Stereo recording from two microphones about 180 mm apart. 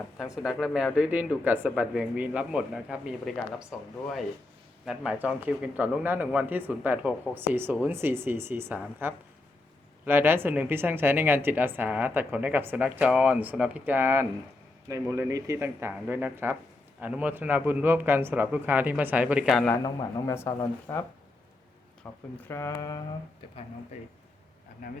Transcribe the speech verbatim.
ทั้งสุนัขและแมวดื้อดิ้นดุกัดสะบัดเหวี่ยงวีนรับหมดนะครับมีบริการรับส่งด้วยนัดหมายจองคิวกันก่อนล่วงหน้าหนึ่งวันที่ศูนย์ แปด หก หก สี่ ศูนย์ สี่ สี่ สี่ สามครับรายได้ส่วนหนึ่งพี่ช่างใช้ในงานจิตอาสาตัดขนให้กับสุนัขจรสุนัขพิการในมูลนิธิต่างๆด้วยนะครับอนุโมทนาบุญร่วมกันสำหรับลูกค้าที่มาใช้บริการร้านน้องหมาน้องแมวซาลอนครับขอบคุณครับเดี๋ยวพาน้องไปอาบน้ำ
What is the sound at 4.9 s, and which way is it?
Speech, 5° right (ahead or behind).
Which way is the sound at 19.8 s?
20° left (ahead or behind).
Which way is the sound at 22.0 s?
10° left (ahead or behind).